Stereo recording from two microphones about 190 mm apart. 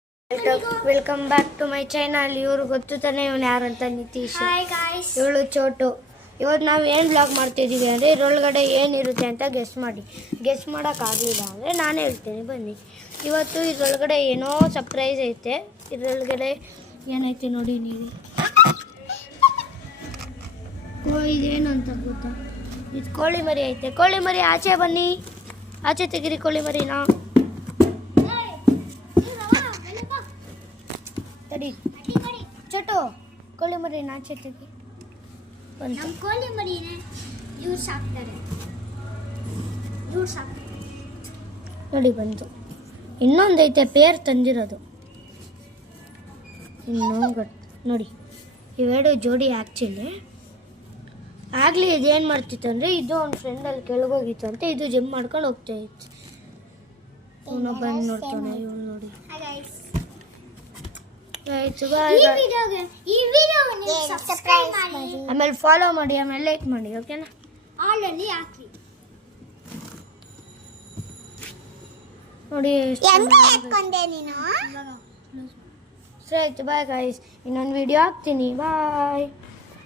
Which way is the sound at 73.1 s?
60° right (ahead or behind).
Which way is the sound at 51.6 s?
20° right (ahead or behind).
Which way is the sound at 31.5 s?
10° right (ahead or behind).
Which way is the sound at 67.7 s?
40° right (ahead or behind).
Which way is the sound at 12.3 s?
10° left (ahead or behind).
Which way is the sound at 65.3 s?
35° right (ahead or behind).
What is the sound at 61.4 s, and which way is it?
A child's voice, 60° right (ahead or behind).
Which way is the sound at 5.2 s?
10° right (ahead or behind).